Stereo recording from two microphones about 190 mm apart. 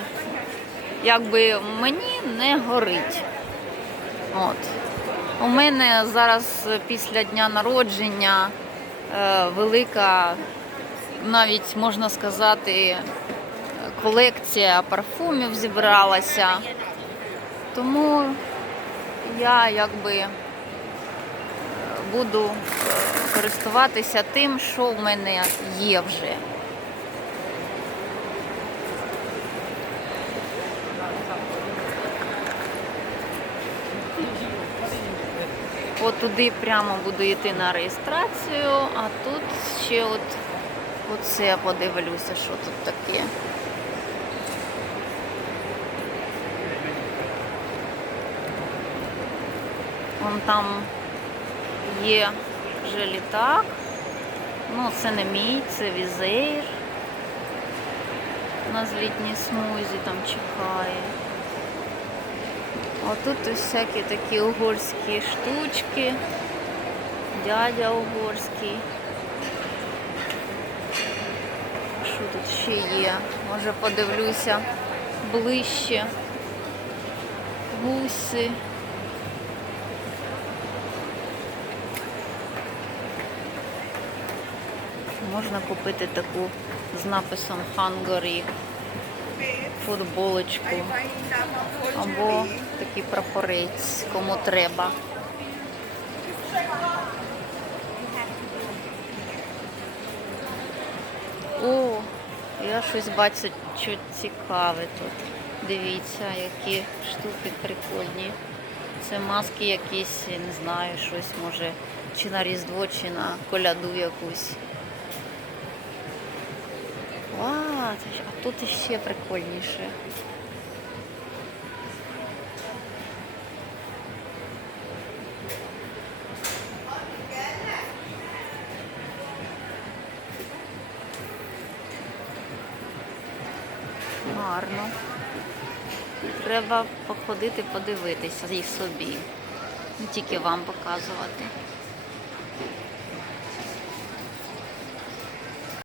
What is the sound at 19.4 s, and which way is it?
Speech, 15° left (ahead or behind).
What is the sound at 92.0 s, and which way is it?
Speech, 10° left (ahead or behind).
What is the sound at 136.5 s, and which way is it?
Speech, 10° left (ahead or behind).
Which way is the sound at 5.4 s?
15° left (ahead or behind).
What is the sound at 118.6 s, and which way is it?
Speech, 15° left (ahead or behind).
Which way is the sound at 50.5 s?
10° left (ahead or behind).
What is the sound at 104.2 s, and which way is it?
Speech, 10° left (ahead or behind).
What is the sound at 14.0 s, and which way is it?
Speech, 15° left (ahead or behind).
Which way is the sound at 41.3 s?
15° left (ahead or behind).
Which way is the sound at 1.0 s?
10° left (ahead or behind).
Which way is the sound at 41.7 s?
15° left (ahead or behind).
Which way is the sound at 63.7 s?
15° left (ahead or behind).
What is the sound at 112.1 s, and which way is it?
Speech, 15° left (ahead or behind).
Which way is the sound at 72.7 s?
15° left (ahead or behind).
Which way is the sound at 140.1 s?
5° left (ahead or behind).